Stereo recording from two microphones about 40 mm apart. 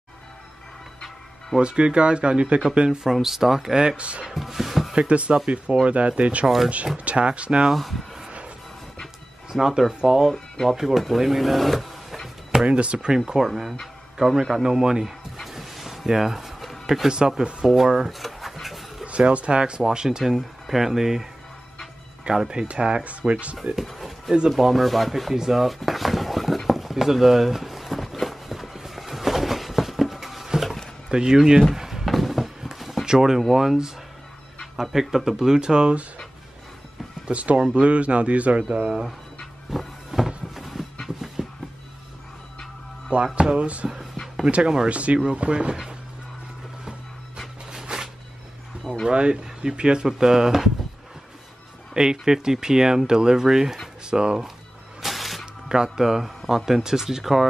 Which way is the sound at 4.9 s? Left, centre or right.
Right.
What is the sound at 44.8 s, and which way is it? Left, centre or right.
Speech, right.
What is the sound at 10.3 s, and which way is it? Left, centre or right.
Speech, centre.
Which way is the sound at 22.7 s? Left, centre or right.
Right.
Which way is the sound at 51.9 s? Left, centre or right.
Centre.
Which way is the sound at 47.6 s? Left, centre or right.
Centre.